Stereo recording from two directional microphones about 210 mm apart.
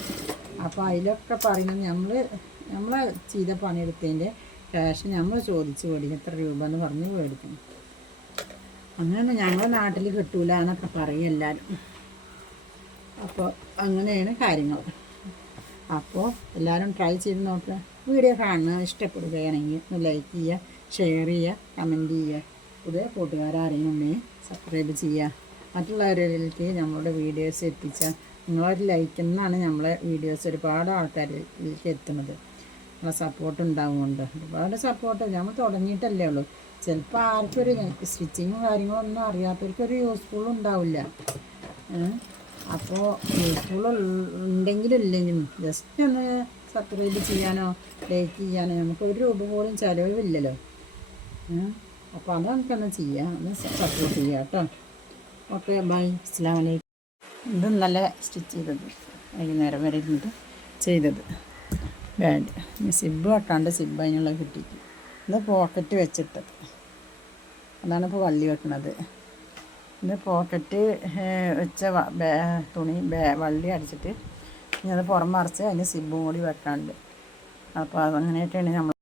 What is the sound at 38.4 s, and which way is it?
Speech, 35° right (ahead or behind).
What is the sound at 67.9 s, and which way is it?
Speech, 20° left (ahead or behind).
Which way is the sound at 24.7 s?
40° right (ahead or behind).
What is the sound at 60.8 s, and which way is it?
Speech, centre (ahead or behind).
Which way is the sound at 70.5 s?
5° left (ahead or behind).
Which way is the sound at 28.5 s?
30° right (ahead or behind).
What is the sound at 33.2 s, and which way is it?
Speech, 30° right (ahead or behind).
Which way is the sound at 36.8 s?
35° right (ahead or behind).